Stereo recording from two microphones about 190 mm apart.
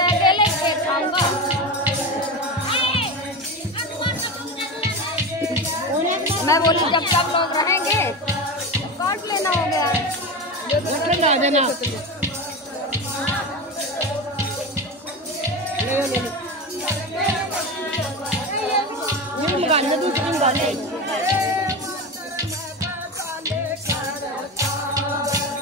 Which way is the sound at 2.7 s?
30° left (ahead or behind).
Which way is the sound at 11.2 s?
35° right (ahead or behind).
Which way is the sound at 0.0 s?
25° left (ahead or behind).